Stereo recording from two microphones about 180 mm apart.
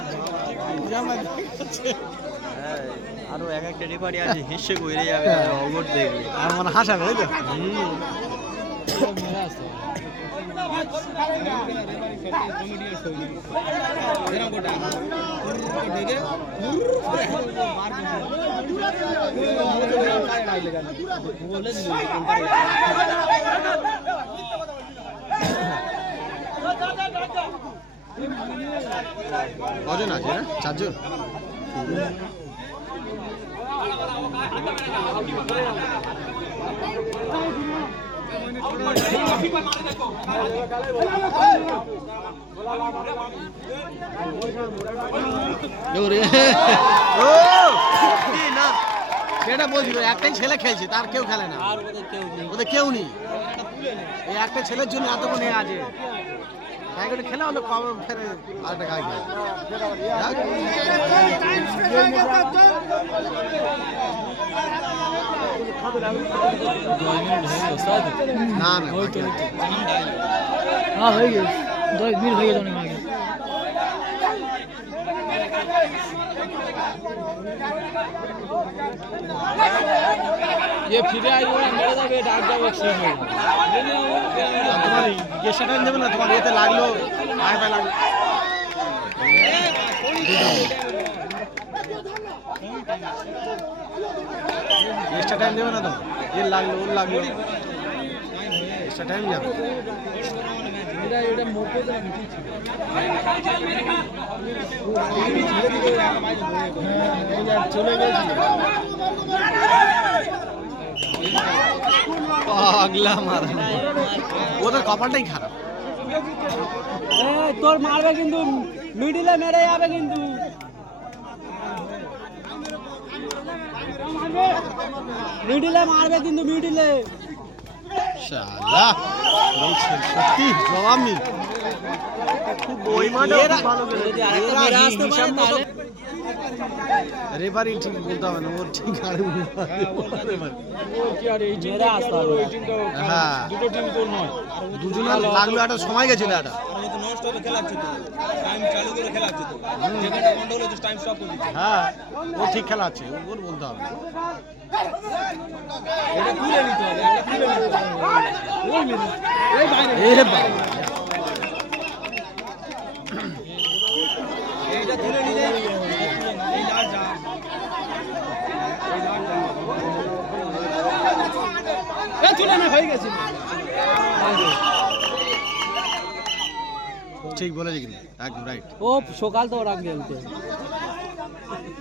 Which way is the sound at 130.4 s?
30° left (ahead or behind).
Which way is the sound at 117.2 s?
40° right (ahead or behind).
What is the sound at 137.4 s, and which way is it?
A man's voice, 25° left (ahead or behind).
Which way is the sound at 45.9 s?
45° left (ahead or behind).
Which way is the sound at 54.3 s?
30° left (ahead or behind).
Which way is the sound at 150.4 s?
75° left (ahead or behind).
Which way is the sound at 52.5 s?
35° left (ahead or behind).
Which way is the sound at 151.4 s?
30° left (ahead or behind).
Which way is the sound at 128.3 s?
40° left (ahead or behind).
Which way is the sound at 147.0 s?
75° left (ahead or behind).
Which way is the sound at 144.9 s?
25° left (ahead or behind).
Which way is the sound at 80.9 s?
55° left (ahead or behind).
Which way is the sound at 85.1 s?
30° left (ahead or behind).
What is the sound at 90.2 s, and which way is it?
Speech, 55° left (ahead or behind).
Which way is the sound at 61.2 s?
50° left (ahead or behind).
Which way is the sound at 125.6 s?
50° right (ahead or behind).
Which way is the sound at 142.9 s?
25° left (ahead or behind).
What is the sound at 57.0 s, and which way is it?
Speech, 25° left (ahead or behind).